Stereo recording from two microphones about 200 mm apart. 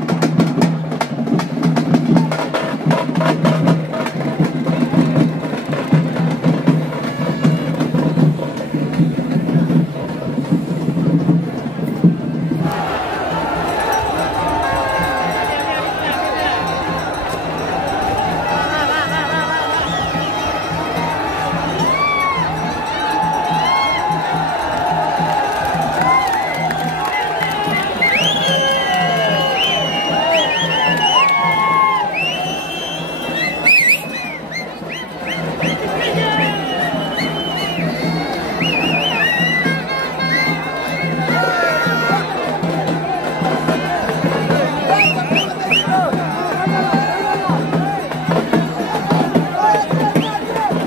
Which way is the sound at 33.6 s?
25° right (ahead or behind).